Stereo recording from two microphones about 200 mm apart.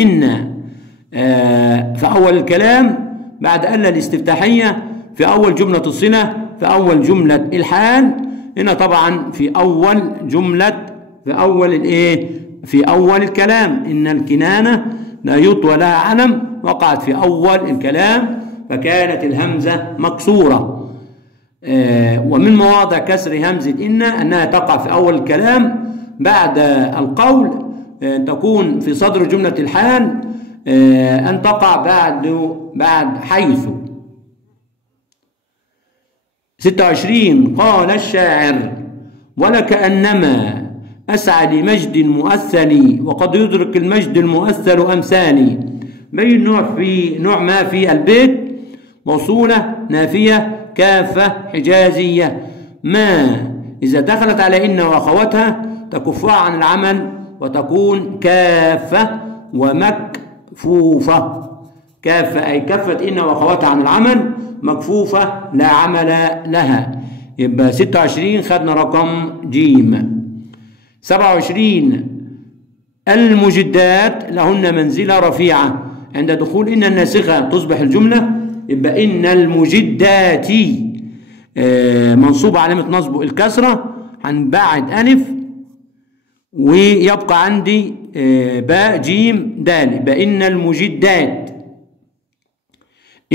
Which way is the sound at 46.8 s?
50° left (ahead or behind).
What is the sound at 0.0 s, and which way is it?
Speech, 55° left (ahead or behind).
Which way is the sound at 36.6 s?
50° left (ahead or behind).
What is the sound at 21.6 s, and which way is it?
A man's voice, 50° left (ahead or behind).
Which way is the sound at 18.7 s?
45° left (ahead or behind).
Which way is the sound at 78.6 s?
40° left (ahead or behind).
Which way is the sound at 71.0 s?
50° left (ahead or behind).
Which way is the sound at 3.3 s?
60° left (ahead or behind).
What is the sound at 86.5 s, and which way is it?
A man's voice, 55° left (ahead or behind).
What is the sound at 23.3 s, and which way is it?
A man's voice, 50° left (ahead or behind).